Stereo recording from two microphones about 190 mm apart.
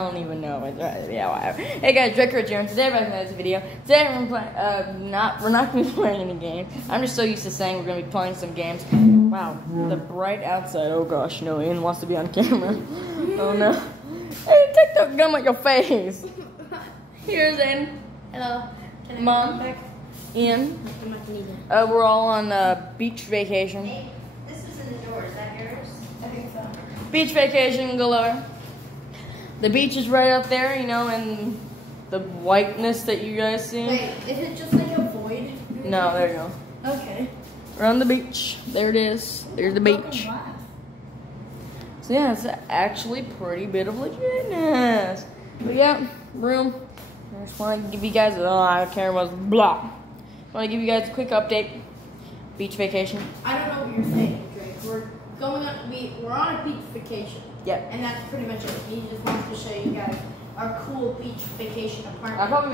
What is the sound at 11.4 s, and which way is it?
A woman's voice, 5° right (ahead or behind).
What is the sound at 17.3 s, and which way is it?
A woman's voice, 55° right (ahead or behind).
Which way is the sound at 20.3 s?
65° right (ahead or behind).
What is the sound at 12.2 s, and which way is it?
A woman's voice, 20° right (ahead or behind).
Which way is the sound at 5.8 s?
Centre (ahead or behind).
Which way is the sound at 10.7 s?
25° right (ahead or behind).